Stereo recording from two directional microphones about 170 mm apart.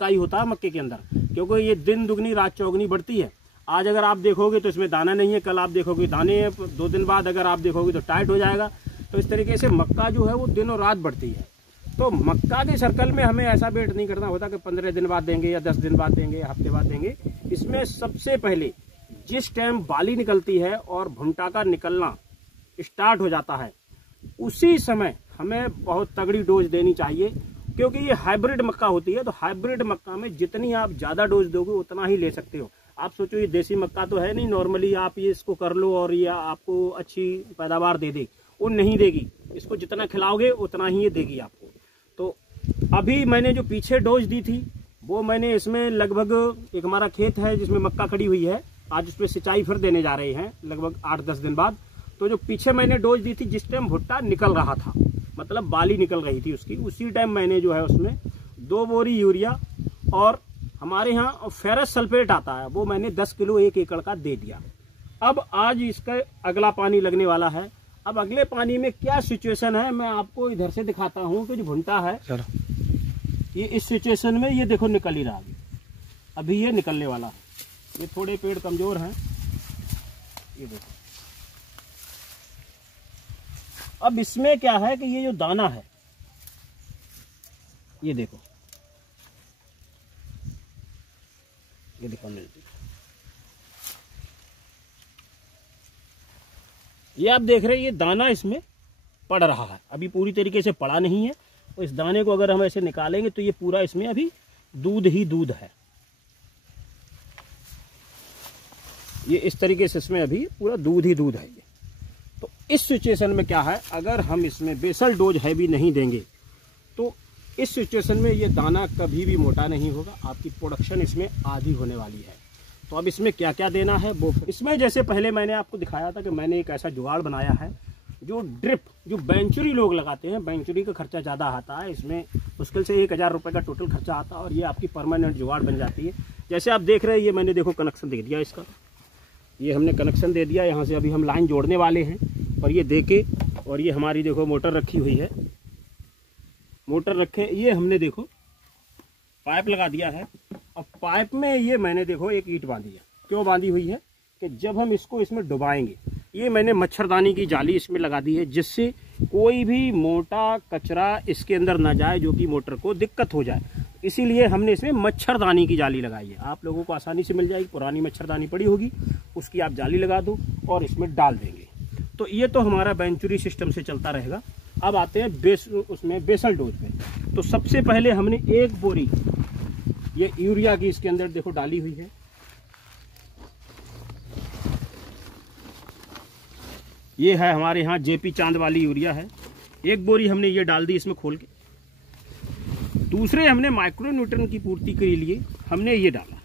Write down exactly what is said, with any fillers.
सख्ताई होता है मक्के के अंदर, क्योंकि ये दिन दुगनी रात चौगनी बढ़ती है। आज अगर आप देखोगे तो इसमें दाना नहीं है, कल आप देखोगे दाने हैं, दो दिन बाद अगर आप देखोगे तो टाइट हो जाएगा। तो इस तरीके से मक्का जो है वो दिन और रात बढ़ती है। तो मक्का के सर्कल में हमें ऐसा वेट नहीं करना होता कि पंद्रह दिन बाद देंगे या दस दिन बाद देंगे, हफ्ते बाद देंगे। इसमें सबसे पहले जिस टाइम बाली निकलती है और भुंटा का निकलना स्टार्ट हो जाता है, उसी समय हमें बहुत तगड़ी डोज देनी चाहिए, क्योंकि ये हाइब्रिड मक्का होती है। तो हाइब्रिड मक्का में जितनी आप ज़्यादा डोज दोगे उतना ही ले सकते हो। आप सोचो ये देसी मक्का तो है नहीं, नॉर्मली आप ये इसको कर लो और ये आपको अच्छी पैदावार दे दे, वो नहीं देगी। इसको जितना खिलाओगे उतना ही ये देगी आपको। तो अभी मैंने जो पीछे डोज दी थी वो मैंने इसमें लगभग, एक हमारा खेत है जिसमें मक्का खड़ी हुई है, आज उस पर सिंचाई फिर देने जा रहे हैं लगभग आठ दस दिन बाद। तो जो पीछे मैंने डोज दी थी जिस टाइम भुट्टा निकल रहा था, मतलब बाली निकल रही थी उसकी, उसी टाइम मैंने जो है उसमें दो बोरी यूरिया और हमारे यहाँ फेरस सल्फेट आता है वो मैंने दस किलो एक एकड़ का दे दिया। अब आज इसका अगला पानी लगने वाला है। अब अगले पानी में क्या सिचुएशन है मैं आपको इधर से दिखाता हूँ कि जो भुट्टा है ये इस सिचुएशन में ये देखो निकल ही रहा है, अभी ये निकलने वाला है। ये थोड़े पेड़ कमजोर हैं, ये देखो। अब इसमें क्या है कि ये जो दाना है ये देखो, ये देखो ये आप देख रहे हैं, ये दाना इसमें पड़ रहा है, अभी पूरी तरीके से पड़ा नहीं है। और इस दाने को अगर हम ऐसे निकालेंगे तो ये पूरा इसमें अभी दूध ही दूध है। ये इस तरीके से इसमें अभी पूरा दूध ही दूध है ये। तो इस सिचुएशन में क्या है, अगर हम इसमें बेसल डोज हैवी नहीं देंगे तो इस सिचुएशन में ये दाना कभी भी मोटा नहीं होगा, आपकी प्रोडक्शन इसमें आधी होने वाली है। तो अब इसमें क्या क्या देना है वो, इसमें जैसे पहले मैंने आपको दिखाया था कि मैंने एक ऐसा जुगाड़ बनाया है जो ड्रिप, जो बेंचुरी लोग लगाते हैं, बेंचुरी का खर्चा ज़्यादा आता है, इसमें मुश्किल से एक हज़ार रुपये का टोटल खर्चा आता है और ये आपकी परमानेंट जुगाड़ बन जाती है। जैसे आप देख रहे हैं ये मैंने देखो कनेक्शन दे दिया इसका, ये हमने कनेक्शन दे दिया, यहाँ से अभी हम लाइन जोड़ने वाले हैं और ये दे के, और ये हमारी देखो मोटर रखी हुई है, मोटर रखे, ये हमने देखो पाइप लगा दिया है। अब पाइप में ये मैंने देखो एक ईंट बांधी है, क्यों बांधी हुई है कि जब हम इसको इसमें डुबाएंगे, ये मैंने मच्छरदानी की जाली इसमें लगा दी है जिससे कोई भी मोटा कचरा इसके अंदर ना जाए जो कि मोटर को दिक्कत हो जाए, इसीलिए हमने इसमें मच्छरदानी की जाली लगाई है। आप लोगों को आसानी से मिल जाएगी, पुरानी मच्छरदानी पड़ी होगी उसकी आप जाली लगा दो और इसमें डाल देंगे। तो ये तो हमारा बेंचुरी सिस्टम से चलता रहेगा। अब आते हैं बेस, उसमें बेसल डोज पे। तो सबसे पहले हमने एक बोरी ये यूरिया की इसके अंदर देखो डाली हुई है, ये है हमारे यहाँ जेपी चांद वाली यूरिया है, एक बोरी हमने ये डाल दी इसमें खोल के। दूसरे हमने माइक्रो न्यूट्रन की पूर्ति के लिए हमने ये डाला,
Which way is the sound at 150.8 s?
30° left (ahead or behind).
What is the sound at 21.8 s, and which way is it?
Speech, 15° left (ahead or behind).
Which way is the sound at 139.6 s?
30° right (ahead or behind).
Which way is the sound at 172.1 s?
5° left (ahead or behind).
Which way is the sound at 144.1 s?
10° left (ahead or behind).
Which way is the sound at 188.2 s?
60° left (ahead or behind).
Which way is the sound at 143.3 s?
10° right (ahead or behind).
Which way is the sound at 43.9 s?
25° left (ahead or behind).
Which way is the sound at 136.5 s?
Centre (ahead or behind).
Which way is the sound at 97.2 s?
35° left (ahead or behind).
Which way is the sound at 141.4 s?
5° left (ahead or behind).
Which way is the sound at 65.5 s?
15° left (ahead or behind).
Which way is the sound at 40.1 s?
20° left (ahead or behind).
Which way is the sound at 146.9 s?
25° left (ahead or behind).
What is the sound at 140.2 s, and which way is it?
Speech, 10° right (ahead or behind).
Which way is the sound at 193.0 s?
65° left (ahead or behind).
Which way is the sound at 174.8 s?
20° left (ahead or behind).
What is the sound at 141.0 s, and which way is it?
Speech, 20° left (ahead or behind).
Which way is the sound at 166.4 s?
20° left (ahead or behind).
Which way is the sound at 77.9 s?
35° left (ahead or behind).